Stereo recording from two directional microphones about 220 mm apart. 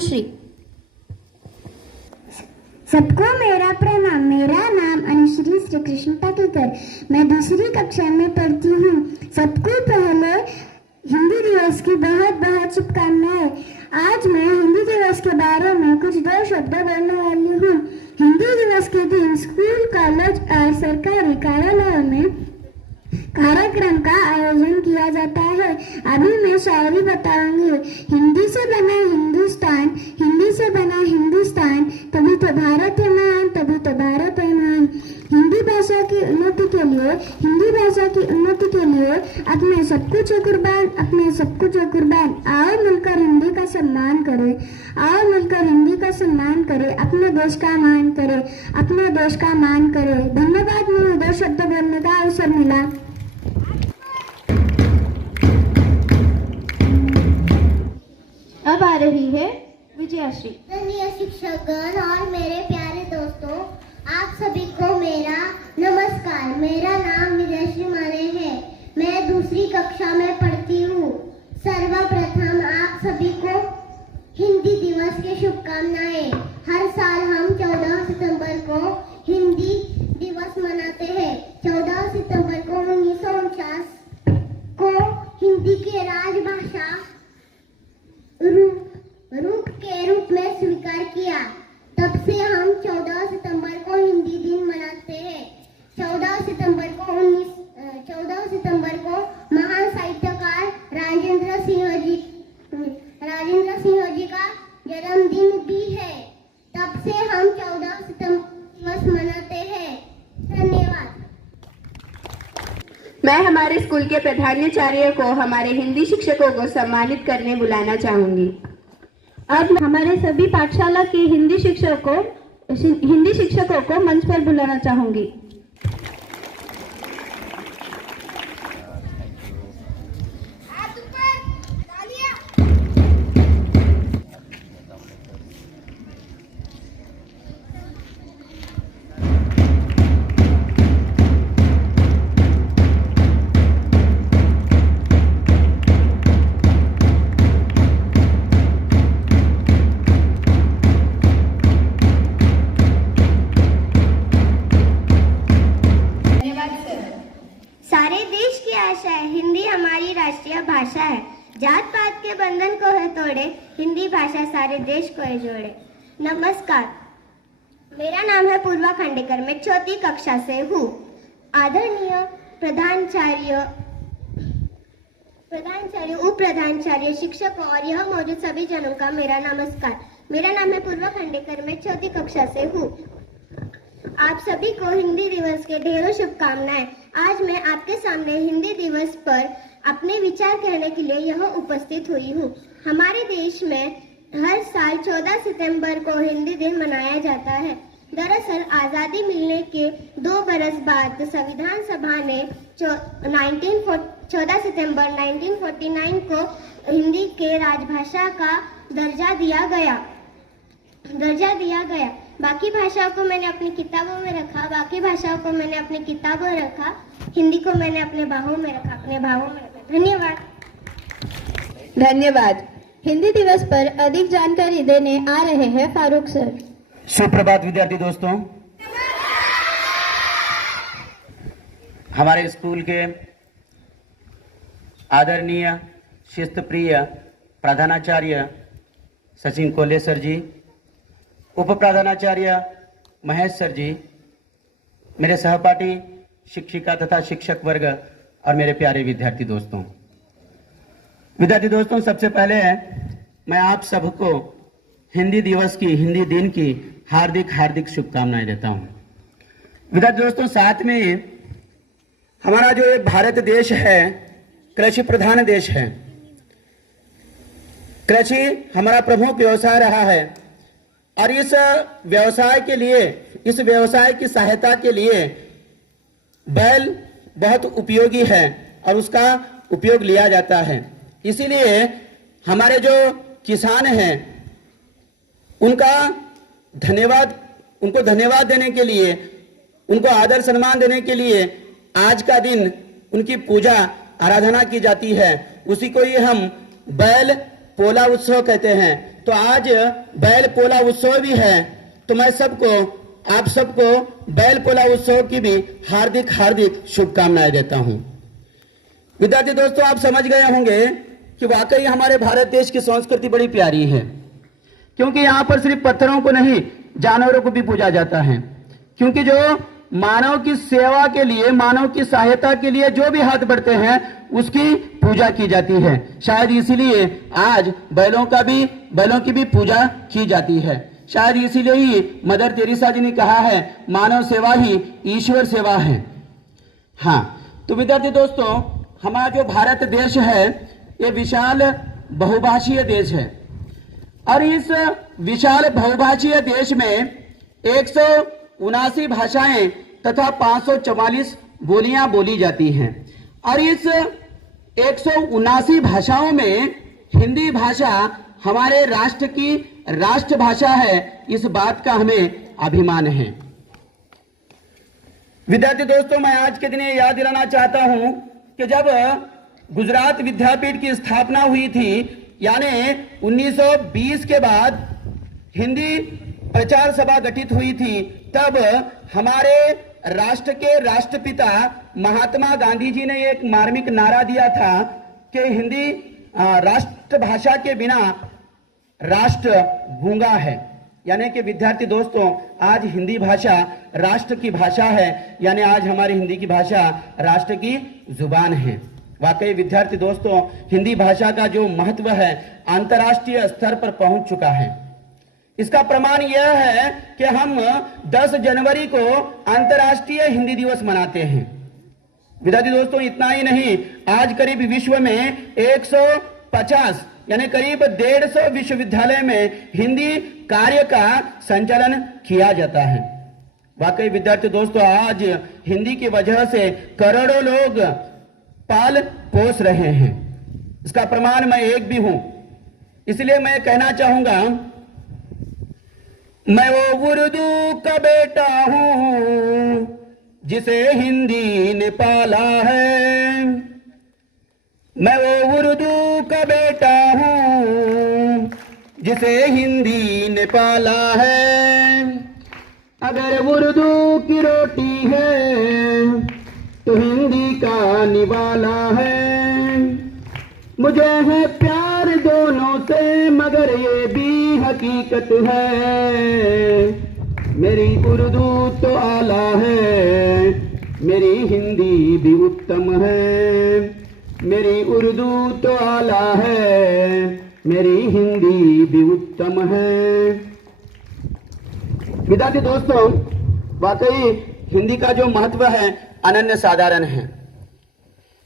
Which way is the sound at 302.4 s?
55° right (ahead or behind).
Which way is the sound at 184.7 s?
50° right (ahead or behind).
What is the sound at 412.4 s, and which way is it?
A man's voice, 50° right (ahead or behind).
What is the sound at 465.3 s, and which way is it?
Music, 10° left (ahead or behind).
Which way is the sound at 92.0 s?
50° right (ahead or behind).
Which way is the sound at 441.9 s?
50° right (ahead or behind).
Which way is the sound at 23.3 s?
45° right (ahead or behind).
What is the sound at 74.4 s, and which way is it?
Child singing, 50° right (ahead or behind).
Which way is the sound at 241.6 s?
40° right (ahead or behind).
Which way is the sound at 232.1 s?
40° right (ahead or behind).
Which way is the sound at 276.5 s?
55° right (ahead or behind).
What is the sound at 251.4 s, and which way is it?
A man's voice, 40° right (ahead or behind).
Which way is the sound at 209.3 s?
50° right (ahead or behind).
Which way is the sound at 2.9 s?
50° right (ahead or behind).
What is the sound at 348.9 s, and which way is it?
A man's voice, 25° right (ahead or behind).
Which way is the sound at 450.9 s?
40° right (ahead or behind).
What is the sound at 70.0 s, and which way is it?
Child singing, 50° right (ahead or behind).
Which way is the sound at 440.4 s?
45° right (ahead or behind).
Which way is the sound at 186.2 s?
50° right (ahead or behind).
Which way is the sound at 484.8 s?
15° right (ahead or behind).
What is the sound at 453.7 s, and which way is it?
Music, 5° left (ahead or behind).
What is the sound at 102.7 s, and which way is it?
Child singing, 45° right (ahead or behind).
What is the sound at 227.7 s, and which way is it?
A child's voice, 50° right (ahead or behind).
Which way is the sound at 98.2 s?
45° right (ahead or behind).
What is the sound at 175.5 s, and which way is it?
A woman's voice, 50° right (ahead or behind).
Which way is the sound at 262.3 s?
50° right (ahead or behind).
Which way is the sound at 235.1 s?
40° right (ahead or behind).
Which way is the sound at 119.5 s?
20° right (ahead or behind).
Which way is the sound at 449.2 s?
50° right (ahead or behind).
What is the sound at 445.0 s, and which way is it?
Music, 45° right (ahead or behind).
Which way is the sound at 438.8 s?
45° right (ahead or behind).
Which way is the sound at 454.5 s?
20° left (ahead or behind).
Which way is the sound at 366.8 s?
35° right (ahead or behind).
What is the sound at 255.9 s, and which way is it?
A man's voice, 40° right (ahead or behind).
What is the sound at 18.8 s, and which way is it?
Speech, 50° right (ahead or behind).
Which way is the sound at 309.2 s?
55° right (ahead or behind).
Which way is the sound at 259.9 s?
40° right (ahead or behind).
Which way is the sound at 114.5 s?
15° right (ahead or behind).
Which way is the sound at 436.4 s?
45° right (ahead or behind).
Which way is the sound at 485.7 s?
35° right (ahead or behind).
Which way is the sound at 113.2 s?
20° right (ahead or behind).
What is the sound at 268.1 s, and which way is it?
A man's voice, 50° right (ahead or behind).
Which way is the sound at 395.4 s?
50° right (ahead or behind).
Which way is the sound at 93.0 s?
45° right (ahead or behind).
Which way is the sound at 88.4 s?
50° right (ahead or behind).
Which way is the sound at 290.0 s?
55° right (ahead or behind).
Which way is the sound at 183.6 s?
50° right (ahead or behind).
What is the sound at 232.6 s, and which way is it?
A man's voice, 40° right (ahead or behind).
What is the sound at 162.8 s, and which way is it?
A woman's voice, 50° right (ahead or behind).